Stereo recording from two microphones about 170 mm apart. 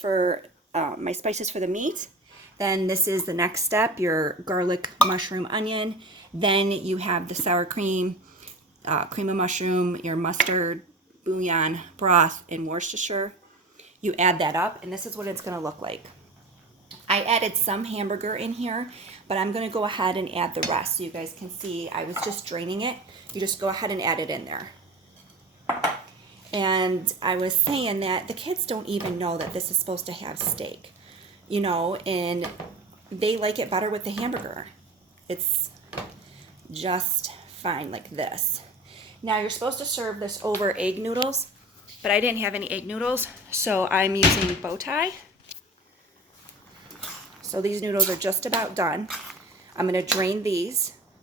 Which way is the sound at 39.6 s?
25° right (ahead or behind).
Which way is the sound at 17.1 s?
35° right (ahead or behind).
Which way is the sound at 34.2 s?
35° right (ahead or behind).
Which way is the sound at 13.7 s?
45° right (ahead or behind).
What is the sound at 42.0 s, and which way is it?
Speech, 10° right (ahead or behind).